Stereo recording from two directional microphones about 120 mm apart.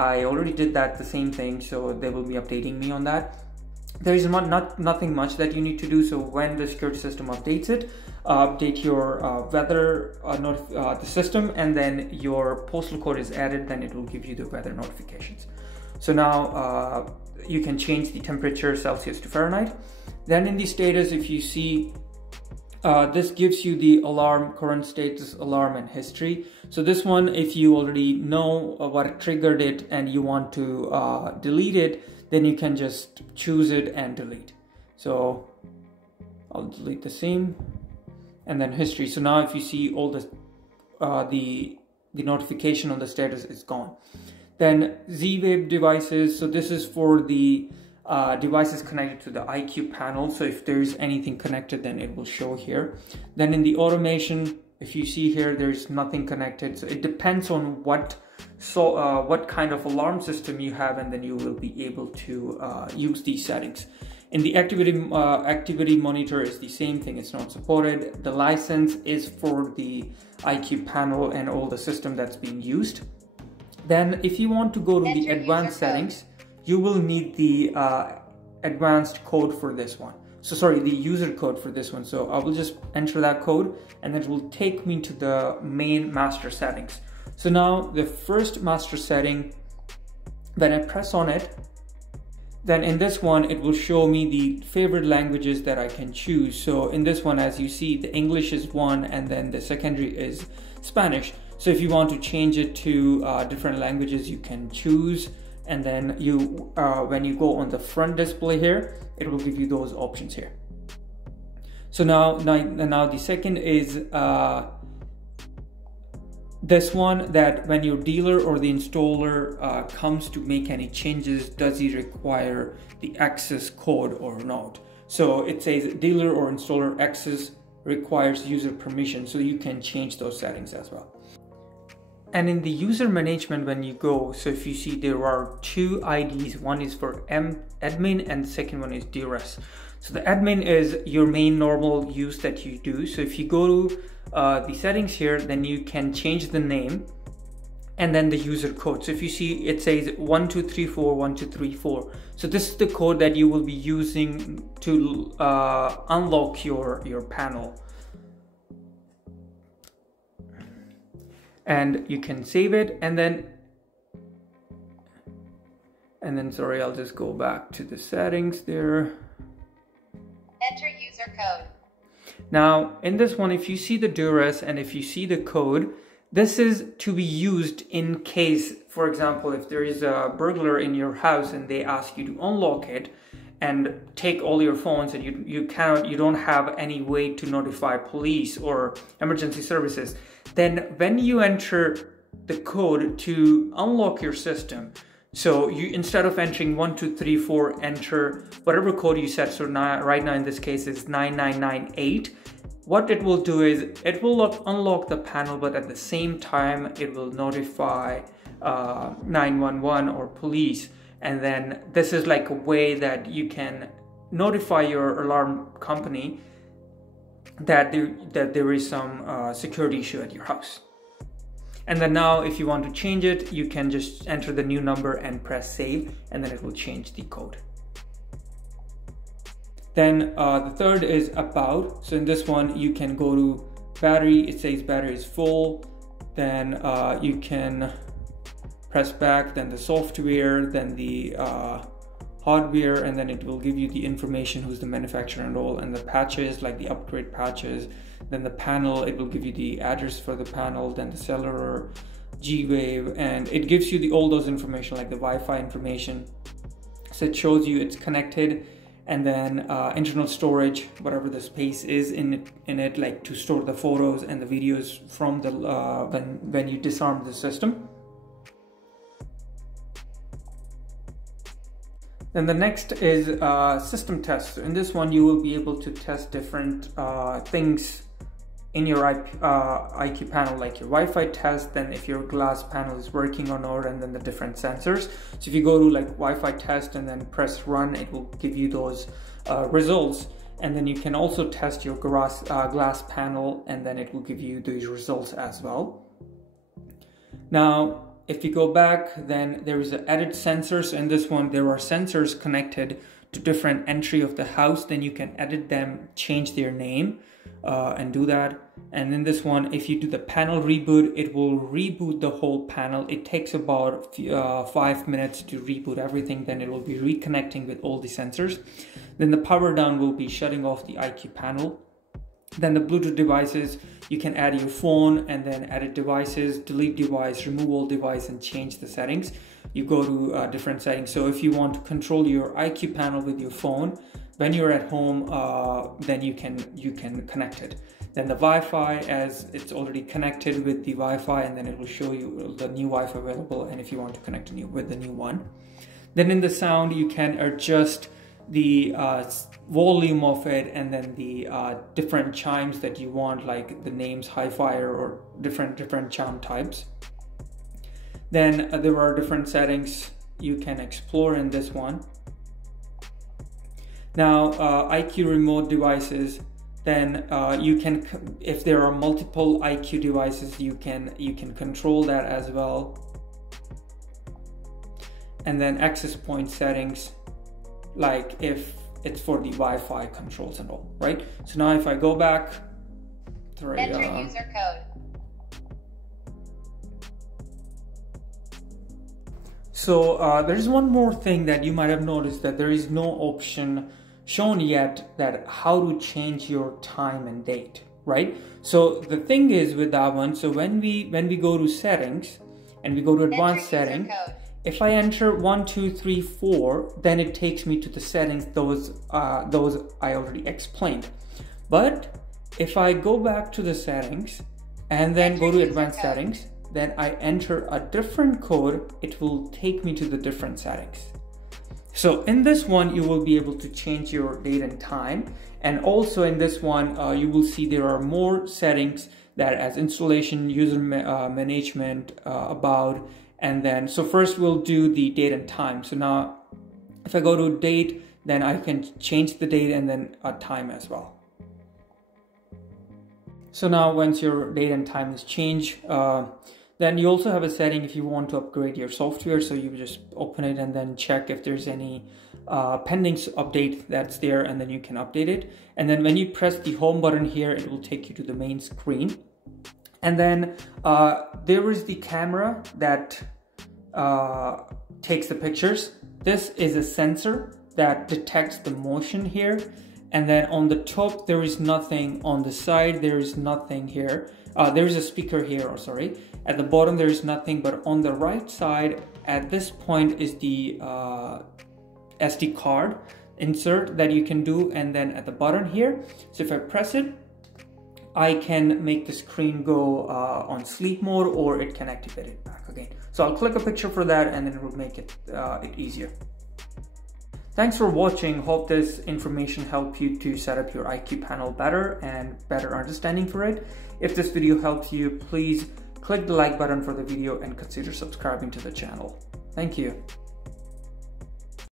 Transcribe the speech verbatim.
I already did that, the same thing, so they will be updating me on that. There is not, not nothing much that you need to do. So when the security system updates it, uh, update your uh, weather uh, not uh, the system, and then your postal code is added, then it will give you the weather notifications. So now uh, you can change the temperature Celsius to Fahrenheit. Then in the status, if you see, uh, this gives you the alarm, current status, alarm, and history. So this one, if you already know what triggered it and you want to uh, delete it, then you can just choose it and delete. So I'll delete the same, and then history. So now if you see all the uh, the the notification on the status is gone. Then Z-Wave devices. So this is for the uh, devices connected to the I Q panel. So if there's anything connected, then it will show here. Then in the automation, if you see here, there's nothing connected. So it depends on what so uh, what kind of alarm system you have, and then you will be able to uh, use these settings. In the activity uh, activity monitor is the same thing, it's not supported. The license is for the I Q panel and all the system that's being used. Then if you want to go to the advanced settings, you will need the uh, advanced code for this one. So sorry, the user code for this one. So I will just enter that code, and it will take me to the main master settings. So now the first master setting, when I press on it, then in this one, it will show me the favorite languages that I can choose. So in this one, as you see, the English is one, and then the secondary is Spanish. So if you want to change it to uh, different languages, you can choose. And then you, uh, when you go on the front display here, it will give you those options here. So now, now, now the second is uh, this one, that when your dealer or the installer uh, comes to make any changes, does he require the access code or not? So it says dealer or installer access requires user permission, so you can change those settings as well. And in the user management, when you go, so if you see, there are two I Ds. One is for M admin and the second one is D R S. So the admin is your main normal use that you do. So if you go to uh, the settings here, then you can change the name and then the user code. So if you see, it says one two three four one two three four. So this is the code that you will be using to uh, unlock your, your panel. And you can save it, and then and then sorry, I'll just go back to the settings there. Enter user code. Now in this one, if you see the D R S and if you see the code, this is to be used in case, for example, if there is a burglar in your house and they ask you to unlock it and take all your phones, and you you cannot you don't have any way to notify police or emergency services, then when you enter the code to unlock your system, so you, instead of entering one two three four, enter whatever code you set. So now, right now in this case is nine nine nine eight. What it will do is it will lock, unlock the panel, but at the same time it will notify uh, nine one one or police. And then this is like a way that you can notify your alarm company that there, that there is some uh, security issue at your house. And then now if you want to change it, you can just enter the new number and press save, and then it will change the code. Then uh, the third is about. So in this one, you can go to battery. It says battery is full. Then uh, you can press back, then the software, then the uh, hardware, and then it will give you the information, who's the manufacturer and all, and the patches, like the upgrade patches. Then the panel, it will give you the address for the panel, then the cellular, G-Wave, and it gives you the all those information, like the Wi-Fi information. So it shows you it's connected, and then uh, internal storage, whatever the space is in it, in it, like to store the photos and the videos from the uh, when when you disarm the system. Then the next is uh, system tests. In this one, you will be able to test different uh, things in your I P, uh, I Q panel, like your Wi-Fi test, then if your glass panel is working or not, and then the different sensors. So if you go to like Wi-Fi test and then press run, it will give you those uh, results. And then you can also test your glass, uh, glass panel, and then it will give you these results as well. Now, if you go back, then there is an edit sensors. In this one, there are sensors connected to different entry of the house. Then you can edit them, change their name, uh, and do that. And in this one, if you do the panel reboot, it will reboot the whole panel. It takes about uh, five minutes to reboot everything. Then it will be reconnecting with all the sensors. Then the power down will be shutting off the I Q panel. Then the Bluetooth devices, you can add your phone and then edit devices, delete device, remove all device, and change the settings. You go to uh, different settings. So if you want to control your I Q panel with your phone, when you're at home, uh, then you can you can connect it. Then the Wi-Fi, as it's already connected with the Wi-Fi, and then it will show you the new Wi-Fi available, and if you want to connect a new, with the new one. Then in the sound, you can adjust the uh, volume of it, and then the uh, different chimes that you want, like the names hi-fi or different different chime types. Then uh, there are different settings you can explore in this one. Now uh, I Q remote devices, then uh, you can, if there are multiple I Q devices, you can you can control that as well. And then access point settings, like if it's for the Wi-Fi controls and all, right? So now if I go back, sorry, enter uh, user code. So uh, there is one more thing that you might have noticed, that there is no option shown yet that how to change your time and date, right? So the thing is with that one, so when we when we go to settings and we go to advanced setting, if I enter one, two, three, four, then it takes me to the settings, those uh, those I already explained. But if I go back to the settings and then go to advanced settings, then I enter a different code, it will take me to the different settings. So in this one, you will be able to change your date and time. And also in this one, uh, you will see there are more settings that as installation, user ma uh, management, uh, about, and then, so first we'll do the date and time. So now if I go to date, then I can change the date and then a time as well. So now once your date and time is changed, uh, then you also have a setting if you want to upgrade your software. So you just open it and then check if there's any uh, pending update that's there, and then you can update it. And then when you press the home button here, it will take you to the main screen. And then uh, there is the camera that uh, takes the pictures. This is a sensor that detects the motion here. And then on the top, there is nothing. On the side, there is nothing here. Uh, there's a speaker here, or sorry. At the bottom, there is nothing, but on the right side, at this point is the uh, S D card insert that you can do, and then at the button here. So if I press it, I can make the screen go uh, on sleep mode, or it can activate it back again. So I'll click a picture for that, and then it will make it, uh, it easier. Thanks for watching. Hope this information helped you to set up your I Q panel better and better understanding for it. If this video helped you, please click the like button for the video and consider subscribing to the channel. Thank you.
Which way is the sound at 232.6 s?
60° right (ahead or behind).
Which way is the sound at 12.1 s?
5° right (ahead or behind).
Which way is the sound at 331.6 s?
75° right (ahead or behind).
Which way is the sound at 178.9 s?
15° left (ahead or behind).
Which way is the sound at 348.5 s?
90° right.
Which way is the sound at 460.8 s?
40° right (ahead or behind).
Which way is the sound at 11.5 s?
30° right (ahead or behind).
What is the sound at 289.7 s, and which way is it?
Speech, 55° right (ahead or behind).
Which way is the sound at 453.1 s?
60° right (ahead or behind).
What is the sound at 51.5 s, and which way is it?
Speech, 80° right.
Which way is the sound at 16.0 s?
30° right (ahead or behind).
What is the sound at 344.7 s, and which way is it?
Speech, 70° right (ahead or behind).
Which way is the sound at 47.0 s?
40° right (ahead or behind).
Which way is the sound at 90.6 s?
45° right (ahead or behind).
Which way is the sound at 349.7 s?
90° right.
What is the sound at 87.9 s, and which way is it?
Speech, 55° right (ahead or behind).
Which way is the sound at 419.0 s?
50° right (ahead or behind).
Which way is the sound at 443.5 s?
40° right (ahead or behind).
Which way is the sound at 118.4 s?
80° right.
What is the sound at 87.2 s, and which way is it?
Speech, 35° right (ahead or behind).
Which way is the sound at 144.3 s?
10° right (ahead or behind).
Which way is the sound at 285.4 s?
50° right (ahead or behind).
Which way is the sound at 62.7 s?
40° right (ahead or behind).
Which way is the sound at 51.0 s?
60° right (ahead or behind).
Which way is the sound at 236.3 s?
65° right (ahead or behind).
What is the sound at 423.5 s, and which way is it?
Speech, 30° right (ahead or behind).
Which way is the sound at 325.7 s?
75° right (ahead or behind).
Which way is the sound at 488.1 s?
60° right (ahead or behind).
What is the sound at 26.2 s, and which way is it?
Speech, 50° right (ahead or behind).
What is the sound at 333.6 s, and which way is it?
Speech, 55° right (ahead or behind).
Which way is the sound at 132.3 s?
Centre (ahead or behind).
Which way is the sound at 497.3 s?
25° right (ahead or behind).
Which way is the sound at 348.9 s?
80° right.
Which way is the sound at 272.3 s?
25° right (ahead or behind).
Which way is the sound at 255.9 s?
60° right (ahead or behind).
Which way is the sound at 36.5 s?
40° right (ahead or behind).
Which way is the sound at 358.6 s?
75° right (ahead or behind).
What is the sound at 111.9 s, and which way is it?
Speech, 50° right (ahead or behind).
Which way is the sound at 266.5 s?
40° right (ahead or behind).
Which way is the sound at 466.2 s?
60° right (ahead or behind).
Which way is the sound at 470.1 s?
60° right (ahead or behind).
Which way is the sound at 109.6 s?
30° right (ahead or behind).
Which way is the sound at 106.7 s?
30° right (ahead or behind).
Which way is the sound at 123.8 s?
70° right (ahead or behind).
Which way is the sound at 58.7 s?
20° right (ahead or behind).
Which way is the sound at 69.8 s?
30° right (ahead or behind).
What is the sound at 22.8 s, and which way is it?
Speech, 60° right (ahead or behind).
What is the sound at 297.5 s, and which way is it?
Speech, 55° right (ahead or behind).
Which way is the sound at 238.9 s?
65° right (ahead or behind).